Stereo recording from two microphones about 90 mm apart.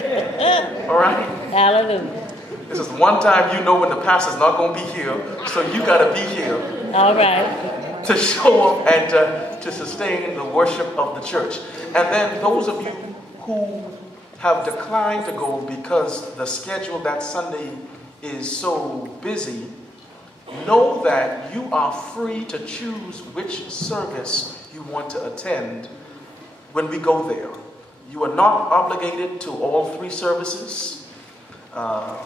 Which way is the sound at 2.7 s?
10° left (ahead or behind).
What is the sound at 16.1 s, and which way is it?
A man's voice, 10° left (ahead or behind).